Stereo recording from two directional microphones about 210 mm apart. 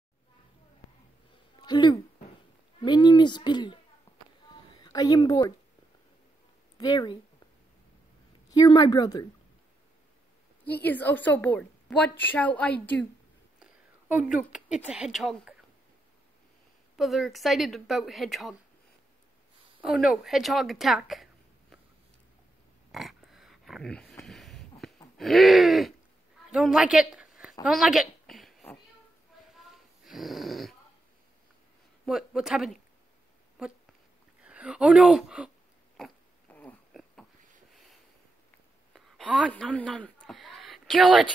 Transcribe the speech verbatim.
Hello, my name is Bill. I am bored. Very. Hear my brother. He is also bored. What shall I do? Oh look, it's a hedgehog. Brother excited about hedgehog. Oh no, hedgehog attack. Don't like it. Don't like it. What? What's happening? What? Oh no! Ah, nom nom. Kill it!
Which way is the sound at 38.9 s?
5° right (ahead or behind).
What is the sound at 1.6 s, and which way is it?
A woman's voice, 20° left (ahead or behind).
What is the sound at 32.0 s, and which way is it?
A man's voice, centre (ahead or behind).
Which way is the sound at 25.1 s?
Centre (ahead or behind).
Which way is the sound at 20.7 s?
Centre (ahead or behind).